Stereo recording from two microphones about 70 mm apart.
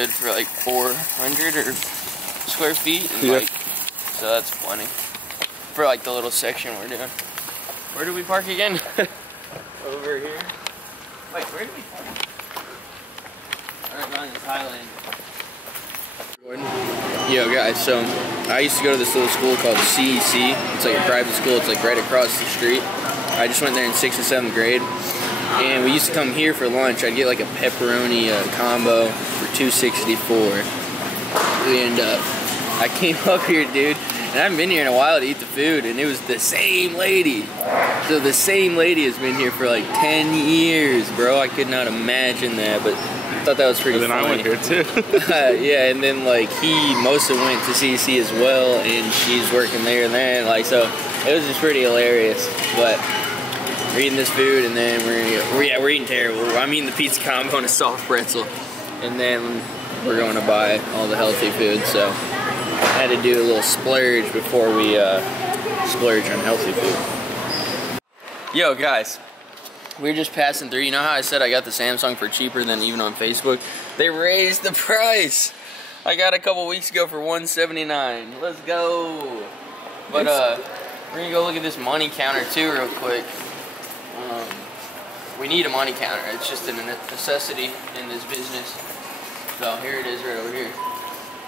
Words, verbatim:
For like four hundred or square feet, and yeah. like, so that's plenty for like the little section we're doing. Where do we park again? Over here. Wait, where do we park? I'm going to Thailand. Yo guys, so I used to go to this little school called C E C. It's like a private school. It's like right across the street. I just went there in sixth and seventh grade, and we used to come here for lunch. I'd get like a pepperoni uh, combo for two sixty-four, and uh, I came up here, dude, and I haven't been here in a while to eat the food, and it was the same lady. So the same lady has been here for like ten years, bro. I could not imagine that, but I thought that was pretty funny. And then funny. I went here too. uh, yeah, and then like he, Mosa went to C E C as well, and she's working there and then like so. It was just pretty hilarious. But we're eating this food, and then we're, we're yeah we're eating terrible. I'm eating the pizza combo and a soft pretzel, and then we're going to buy all the healthy food. So I had to do a little splurge before we uh, splurge on healthy food. Yo guys, we're just passing through. You know how I said I got the Samsung for cheaper than even on Facebook? They raised the price. I got a couple weeks ago for one seventy-nine. Let's go. But uh, we're gonna go look at this money counter too real quick. Um, we need a money counter. It's just a necessity in this business. So here it is right over here.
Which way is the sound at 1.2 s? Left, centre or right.
Left.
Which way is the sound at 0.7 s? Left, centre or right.
Right.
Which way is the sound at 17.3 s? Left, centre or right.
Centre.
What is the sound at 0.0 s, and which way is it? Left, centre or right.
Speech, centre.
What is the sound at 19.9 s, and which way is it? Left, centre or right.
Speech, centre.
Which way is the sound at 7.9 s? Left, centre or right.
Right.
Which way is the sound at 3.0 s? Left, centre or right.
Centre.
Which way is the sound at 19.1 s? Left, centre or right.
Centre.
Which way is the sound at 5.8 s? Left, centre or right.
Centre.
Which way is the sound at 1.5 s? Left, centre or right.
Centre.